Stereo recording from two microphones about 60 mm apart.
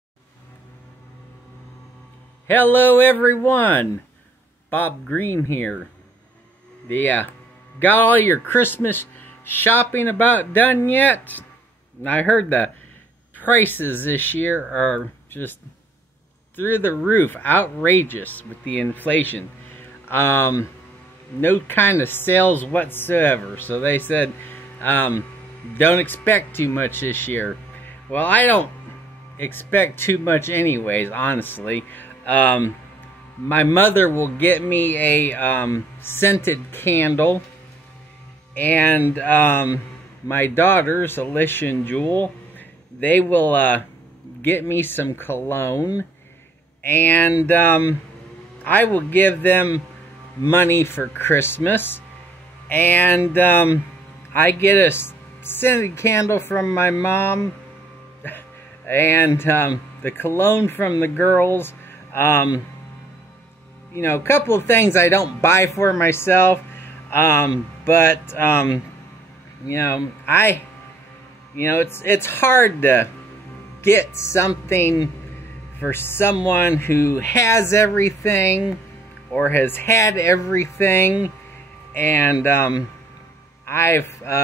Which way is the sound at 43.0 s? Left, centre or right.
Left.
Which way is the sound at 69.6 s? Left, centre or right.
Left.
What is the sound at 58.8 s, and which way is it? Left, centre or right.
Speech, left.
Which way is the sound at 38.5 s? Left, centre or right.
Left.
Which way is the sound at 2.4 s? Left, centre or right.
Left.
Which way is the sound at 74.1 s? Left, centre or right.
Left.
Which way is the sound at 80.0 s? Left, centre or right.
Left.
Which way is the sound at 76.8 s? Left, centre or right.
Left.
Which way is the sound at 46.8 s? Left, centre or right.
Left.